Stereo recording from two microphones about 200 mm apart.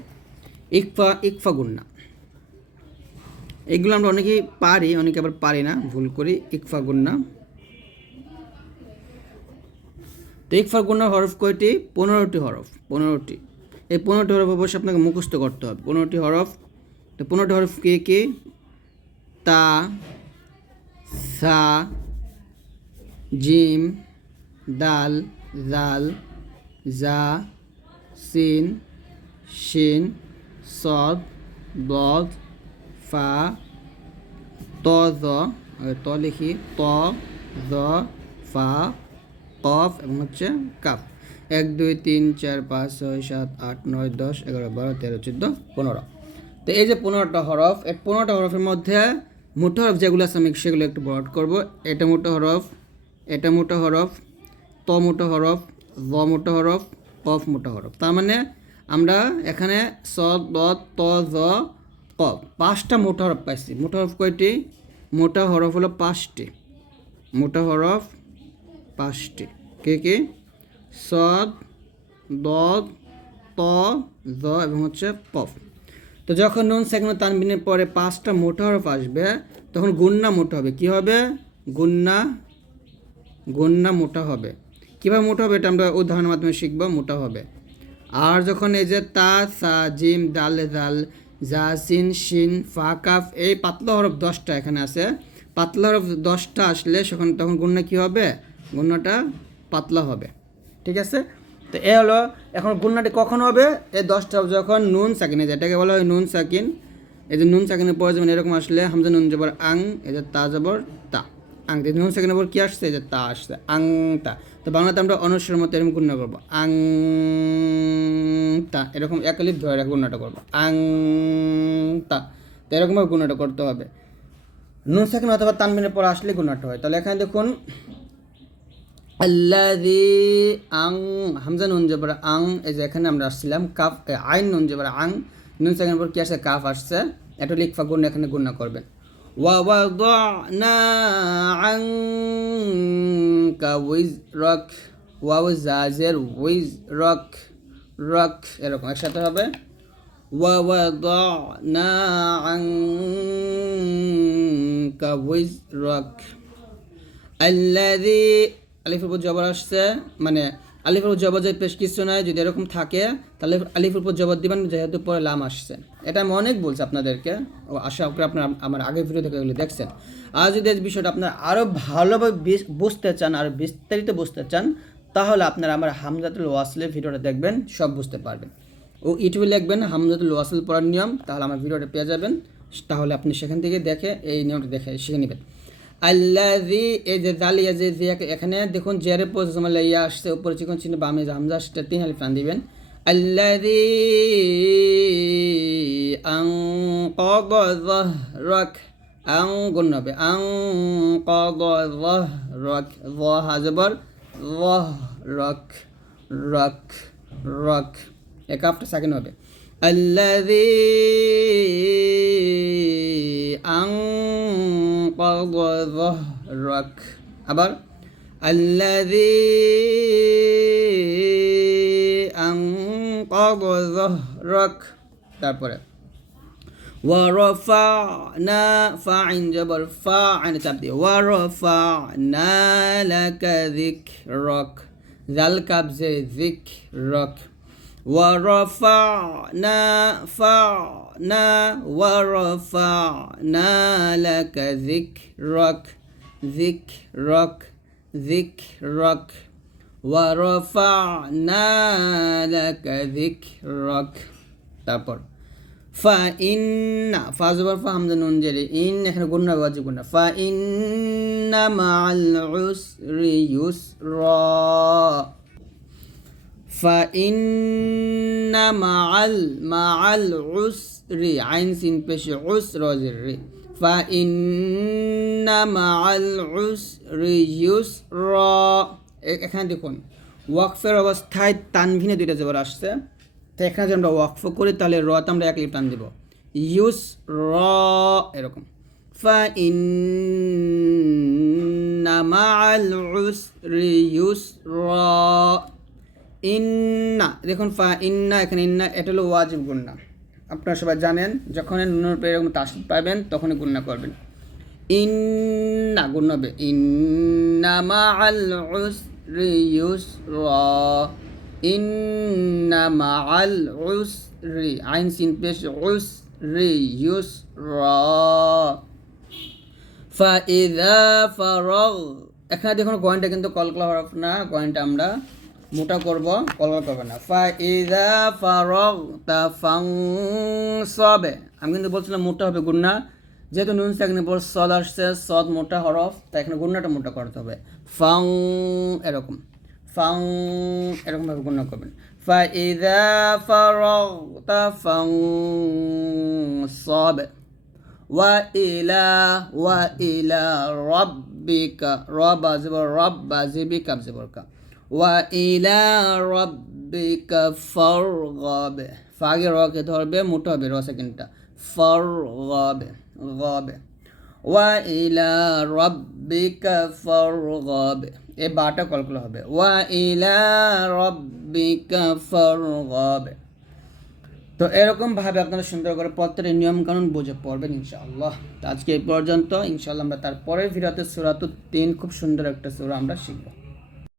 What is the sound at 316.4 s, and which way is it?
Speech, 20° right (ahead or behind).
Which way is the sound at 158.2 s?
30° right (ahead or behind).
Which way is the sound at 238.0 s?
35° right (ahead or behind).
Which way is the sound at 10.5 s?
30° right (ahead or behind).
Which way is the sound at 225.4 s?
20° right (ahead or behind).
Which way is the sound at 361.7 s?
25° right (ahead or behind).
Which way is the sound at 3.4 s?
45° right (ahead or behind).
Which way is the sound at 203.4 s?
20° right (ahead or behind).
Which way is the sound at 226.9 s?
35° right (ahead or behind).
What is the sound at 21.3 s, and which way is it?
A man's voice, 40° right (ahead or behind).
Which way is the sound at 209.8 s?
35° right (ahead or behind).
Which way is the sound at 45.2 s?
40° right (ahead or behind).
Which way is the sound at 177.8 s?
25° right (ahead or behind).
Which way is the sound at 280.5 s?
25° right (ahead or behind).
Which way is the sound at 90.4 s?
40° right (ahead or behind).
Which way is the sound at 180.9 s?
20° right (ahead or behind).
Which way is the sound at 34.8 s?
45° right (ahead or behind).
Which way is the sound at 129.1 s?
20° right (ahead or behind).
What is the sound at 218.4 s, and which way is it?
Mantra, 35° right (ahead or behind).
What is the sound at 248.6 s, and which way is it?
Speech, 30° right (ahead or behind).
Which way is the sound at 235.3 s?
25° right (ahead or behind).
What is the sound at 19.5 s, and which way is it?
A man's voice, 45° right (ahead or behind).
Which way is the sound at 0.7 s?
30° right (ahead or behind).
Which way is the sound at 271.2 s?
25° right (ahead or behind).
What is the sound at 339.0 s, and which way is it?
Speech, 15° right (ahead or behind).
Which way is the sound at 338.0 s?
25° right (ahead or behind).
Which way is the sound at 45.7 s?
25° right (ahead or behind).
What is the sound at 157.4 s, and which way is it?
Speech, 30° right (ahead or behind).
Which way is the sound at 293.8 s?
30° right (ahead or behind).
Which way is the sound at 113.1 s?
35° right (ahead or behind).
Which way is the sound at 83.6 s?
45° right (ahead or behind).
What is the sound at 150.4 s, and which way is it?
Speech, 35° right (ahead or behind).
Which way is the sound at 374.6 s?
10° right (ahead or behind).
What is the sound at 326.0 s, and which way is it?
Speech, 20° right (ahead or behind).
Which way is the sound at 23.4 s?
45° right (ahead or behind).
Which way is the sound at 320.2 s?
25° right (ahead or behind).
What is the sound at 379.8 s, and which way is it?
Speech, 20° right (ahead or behind).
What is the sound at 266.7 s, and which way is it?
Speech, 35° right (ahead or behind).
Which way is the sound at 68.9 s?
45° right (ahead or behind).